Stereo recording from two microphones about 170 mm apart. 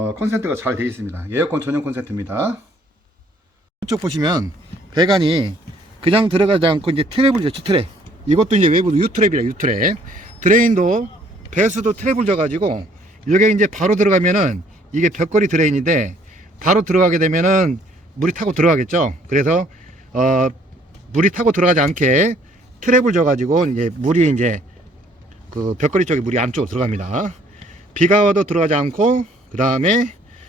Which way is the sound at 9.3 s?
55° right (ahead or behind).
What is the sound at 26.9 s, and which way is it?
Speech, 50° right (ahead or behind).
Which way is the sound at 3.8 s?
20° right (ahead or behind).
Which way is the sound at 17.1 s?
50° right (ahead or behind).